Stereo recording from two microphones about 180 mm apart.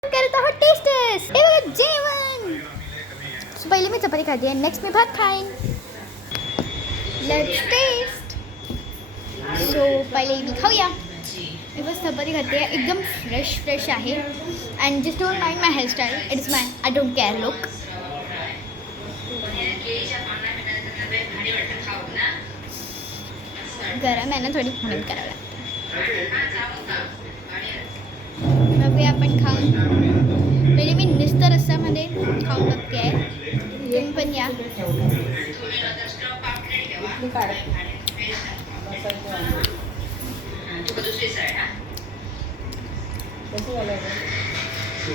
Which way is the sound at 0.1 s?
10° left (ahead or behind).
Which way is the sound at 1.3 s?
25° left (ahead or behind).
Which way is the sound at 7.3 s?
10° right (ahead or behind).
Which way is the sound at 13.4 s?
10° right (ahead or behind).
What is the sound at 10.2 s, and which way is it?
A woman's voice, 10° right (ahead or behind).